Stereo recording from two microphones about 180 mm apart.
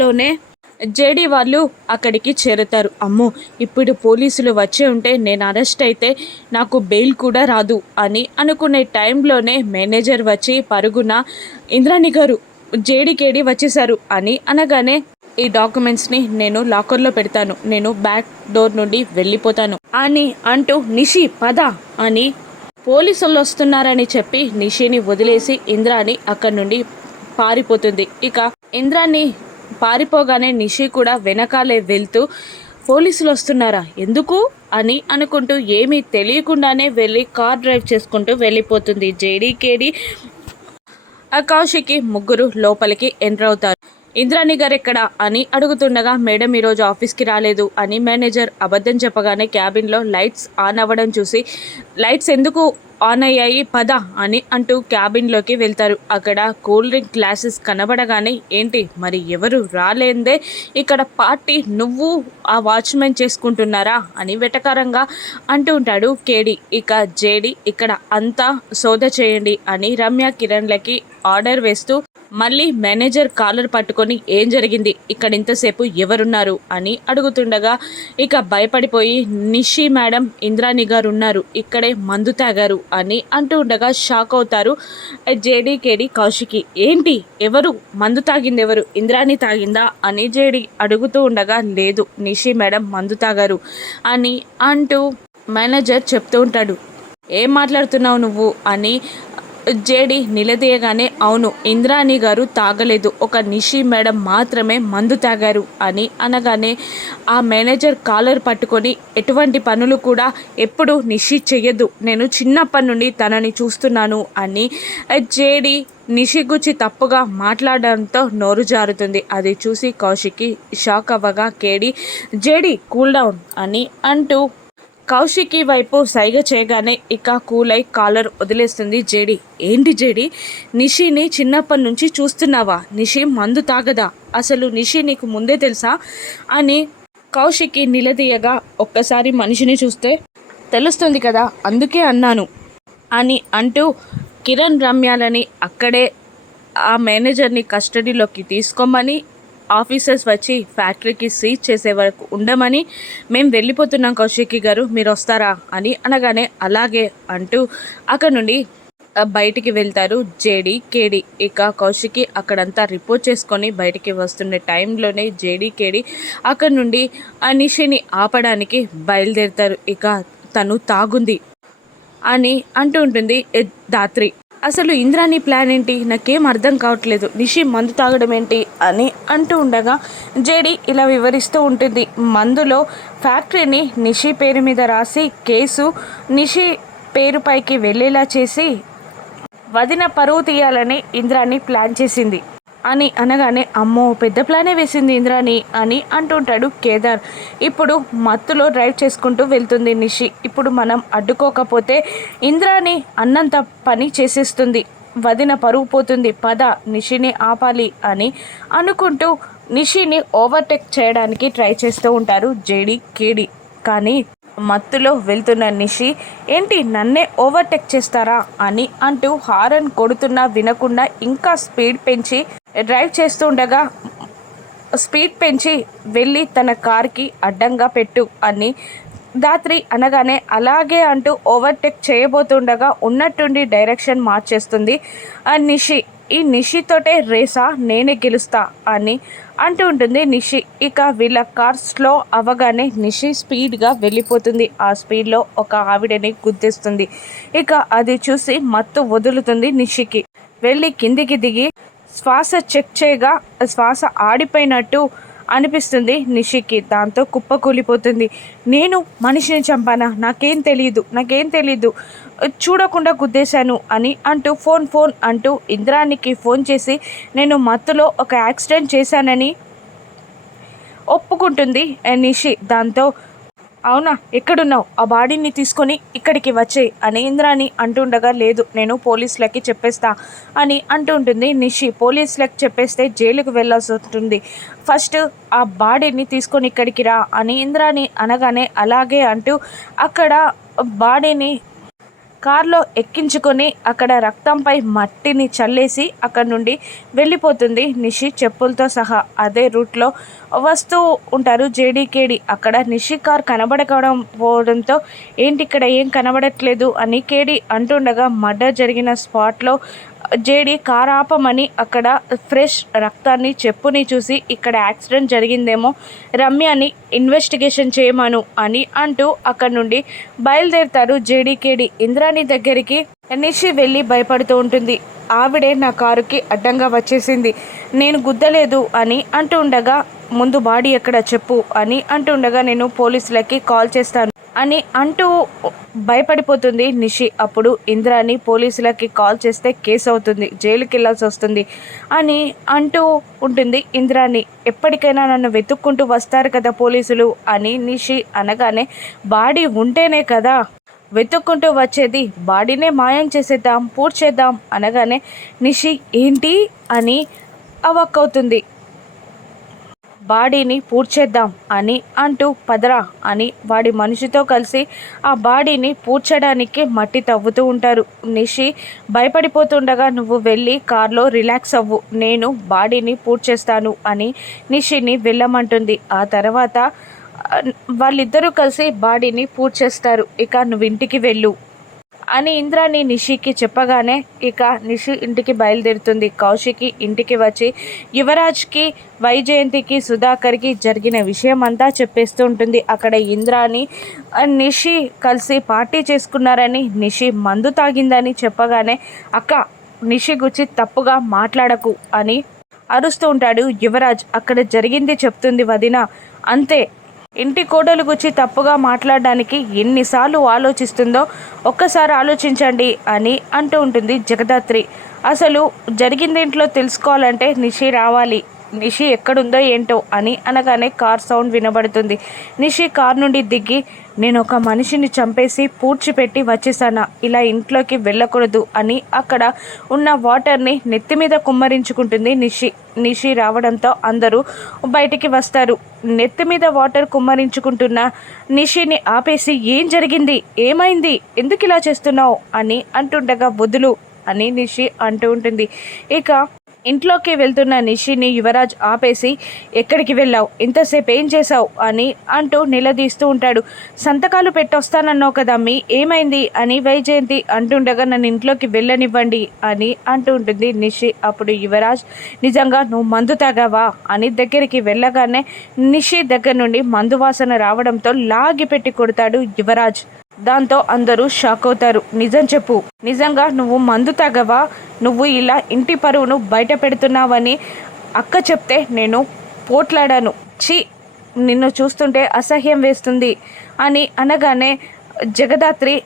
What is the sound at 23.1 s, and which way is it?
Speech, 20° left (ahead or behind).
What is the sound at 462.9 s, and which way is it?
Speech, 15° left (ahead or behind).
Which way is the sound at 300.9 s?
10° left (ahead or behind).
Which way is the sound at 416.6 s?
10° left (ahead or behind).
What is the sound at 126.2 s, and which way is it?
Speech, 30° left (ahead or behind).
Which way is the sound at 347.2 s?
15° left (ahead or behind).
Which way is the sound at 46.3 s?
20° left (ahead or behind).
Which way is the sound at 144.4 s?
30° left (ahead or behind).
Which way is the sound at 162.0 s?
15° left (ahead or behind).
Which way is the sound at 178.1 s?
15° left (ahead or behind).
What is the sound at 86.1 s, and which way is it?
A woman's voice, 25° left (ahead or behind).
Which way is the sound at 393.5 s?
15° left (ahead or behind).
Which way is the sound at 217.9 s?
30° left (ahead or behind).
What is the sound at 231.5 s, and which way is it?
A woman's voice, 15° left (ahead or behind).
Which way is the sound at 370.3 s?
10° left (ahead or behind).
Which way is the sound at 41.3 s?
15° left (ahead or behind).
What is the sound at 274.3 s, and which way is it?
Speech, 10° left (ahead or behind).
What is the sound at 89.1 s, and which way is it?
Speech, 40° left (ahead or behind).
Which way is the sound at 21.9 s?
35° left (ahead or behind).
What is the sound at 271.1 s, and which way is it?
Speech, 10° left (ahead or behind).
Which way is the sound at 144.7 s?
20° left (ahead or behind).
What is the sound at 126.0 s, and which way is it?
Speech, 10° left (ahead or behind).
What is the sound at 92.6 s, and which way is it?
A woman's voice, 15° left (ahead or behind).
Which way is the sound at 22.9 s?
20° left (ahead or behind).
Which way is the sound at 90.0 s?
20° left (ahead or behind).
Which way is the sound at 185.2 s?
25° left (ahead or behind).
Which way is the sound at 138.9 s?
30° left (ahead or behind).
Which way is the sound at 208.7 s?
20° left (ahead or behind).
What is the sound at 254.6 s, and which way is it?
Speech, 10° left (ahead or behind).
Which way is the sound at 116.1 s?
15° left (ahead or behind).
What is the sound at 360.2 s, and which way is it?
Speech, 15° left (ahead or behind).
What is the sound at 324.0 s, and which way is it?
Speech, 15° left (ahead or behind).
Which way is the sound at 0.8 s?
20° left (ahead or behind).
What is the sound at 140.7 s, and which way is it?
Speech, 10° left (ahead or behind).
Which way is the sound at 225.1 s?
20° left (ahead or behind).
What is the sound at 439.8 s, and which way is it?
Speech, 10° left (ahead or behind).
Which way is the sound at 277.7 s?
10° left (ahead or behind).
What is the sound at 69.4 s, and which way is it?
A woman's voice, 20° left (ahead or behind).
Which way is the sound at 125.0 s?
15° left (ahead or behind).